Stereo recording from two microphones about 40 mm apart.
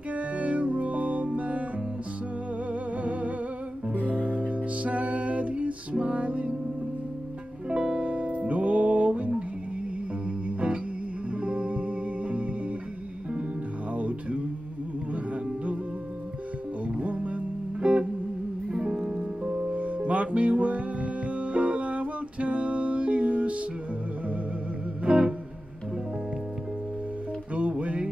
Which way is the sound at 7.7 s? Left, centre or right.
Right.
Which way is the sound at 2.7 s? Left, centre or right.
Right.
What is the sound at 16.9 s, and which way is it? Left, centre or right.
Music, right.